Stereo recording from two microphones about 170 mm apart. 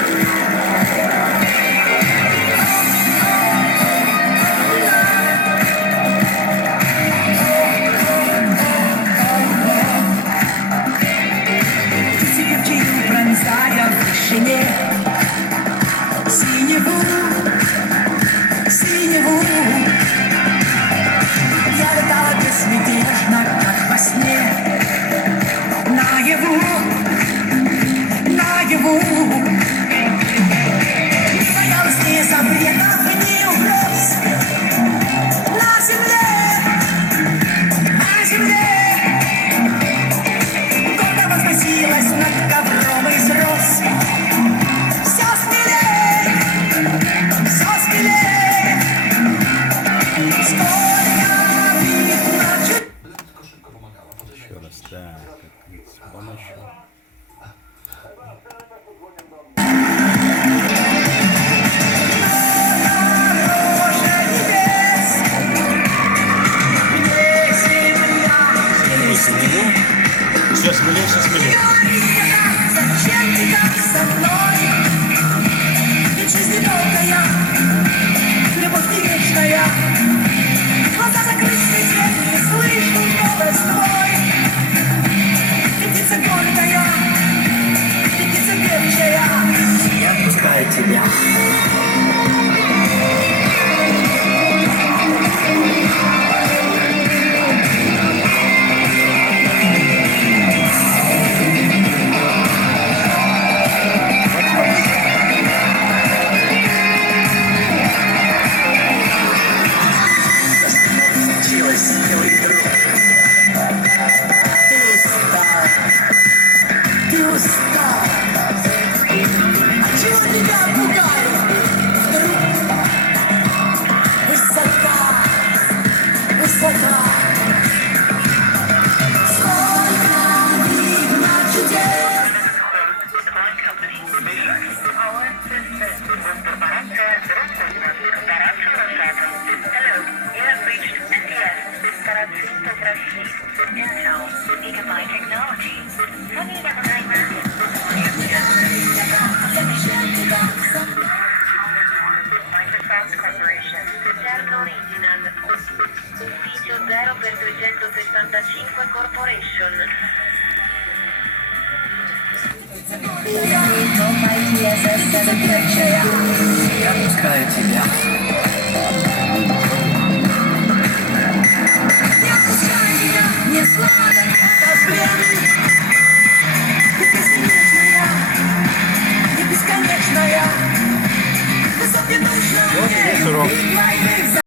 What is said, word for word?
Все смелее, все смелее. Зачем ты так со мной? Ведь жизнь недолгая, любовь не вечная. Глаза закрыть светлее, не слышу голос твой. Ты птица гордая, ты птица певчая. Я отпускаю тебя. zero per duecentosettantacinque Corporation. Я отпускаю тебя. Не отпускай меня, не сладок, это плен. Ты бесконечная, ты бесконечная. Высокий душа,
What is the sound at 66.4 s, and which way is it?
Music, 70° left (ahead or behind).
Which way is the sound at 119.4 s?
50° left (ahead or behind).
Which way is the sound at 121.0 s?
30° left (ahead or behind).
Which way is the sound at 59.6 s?
25° left (ahead or behind).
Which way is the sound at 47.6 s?
25° left (ahead or behind).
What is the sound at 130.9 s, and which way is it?
Music, 40° right (ahead or behind).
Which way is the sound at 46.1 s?
30° left (ahead or behind).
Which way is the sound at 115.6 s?
30° left (ahead or behind).